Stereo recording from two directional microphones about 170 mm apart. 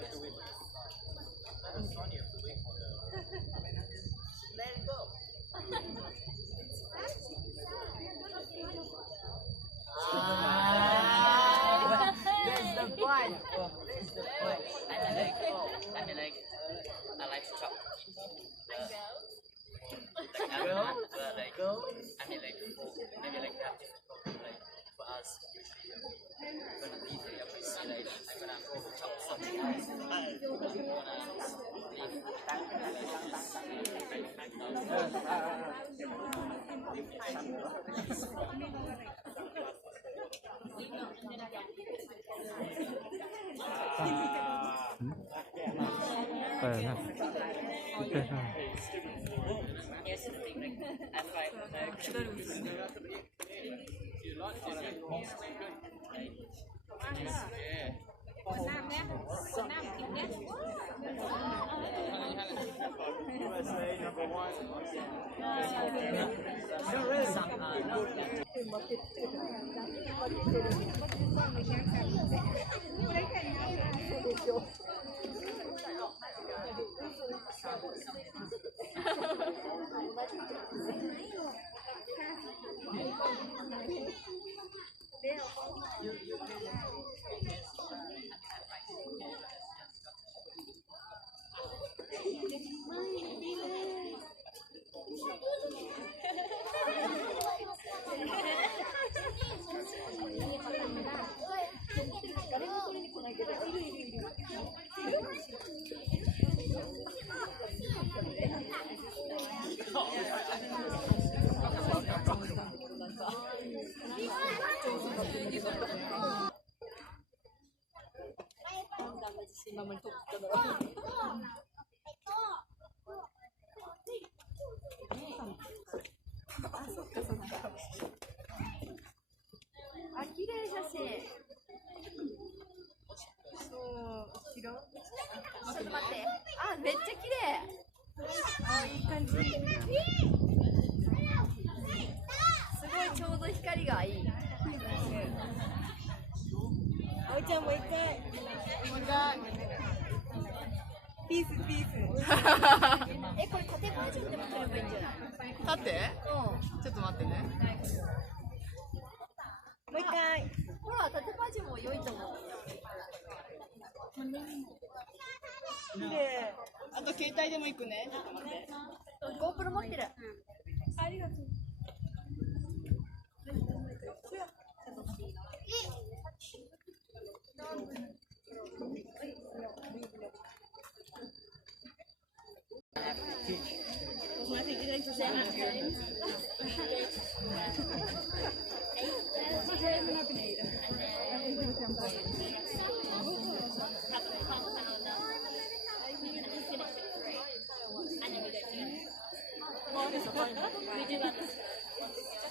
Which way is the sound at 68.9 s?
Centre (ahead or behind).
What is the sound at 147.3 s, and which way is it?
Speech, 35° right (ahead or behind).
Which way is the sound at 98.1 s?
45° left (ahead or behind).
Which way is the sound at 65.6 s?
45° left (ahead or behind).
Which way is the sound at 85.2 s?
50° left (ahead or behind).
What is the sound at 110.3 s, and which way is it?
Chatter, 20° left (ahead or behind).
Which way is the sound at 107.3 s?
10° left (ahead or behind).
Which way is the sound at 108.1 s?
45° left (ahead or behind).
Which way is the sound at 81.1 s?
50° left (ahead or behind).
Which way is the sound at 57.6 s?
5° left (ahead or behind).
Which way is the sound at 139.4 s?
40° right (ahead or behind).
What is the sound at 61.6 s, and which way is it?
Chatter, 40° left (ahead or behind).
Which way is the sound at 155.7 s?
Centre (ahead or behind).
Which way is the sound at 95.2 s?
40° left (ahead or behind).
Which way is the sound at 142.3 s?
20° right (ahead or behind).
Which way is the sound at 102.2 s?
45° left (ahead or behind).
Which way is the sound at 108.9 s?
50° left (ahead or behind).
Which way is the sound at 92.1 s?
45° left (ahead or behind).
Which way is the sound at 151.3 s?
40° right (ahead or behind).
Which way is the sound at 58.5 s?
20° left (ahead or behind).